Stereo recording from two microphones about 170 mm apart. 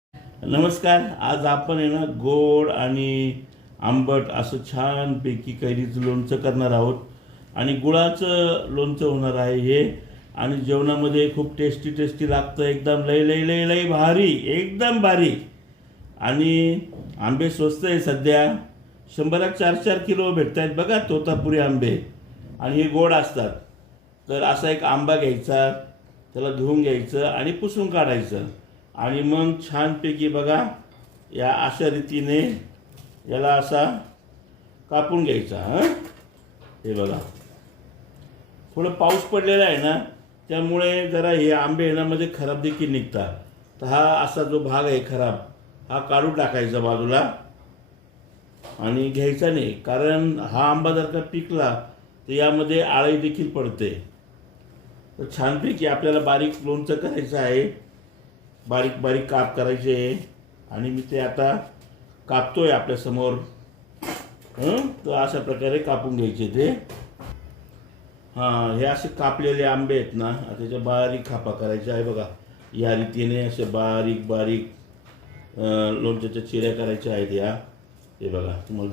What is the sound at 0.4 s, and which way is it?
Speech, 35° right (ahead or behind).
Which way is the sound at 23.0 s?
35° right (ahead or behind).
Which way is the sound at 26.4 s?
35° right (ahead or behind).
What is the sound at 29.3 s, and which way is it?
Speech, 40° right (ahead or behind).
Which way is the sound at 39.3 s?
40° right (ahead or behind).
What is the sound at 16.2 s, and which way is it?
Speech, 35° right (ahead or behind).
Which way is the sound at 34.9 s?
35° right (ahead or behind).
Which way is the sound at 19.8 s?
40° right (ahead or behind).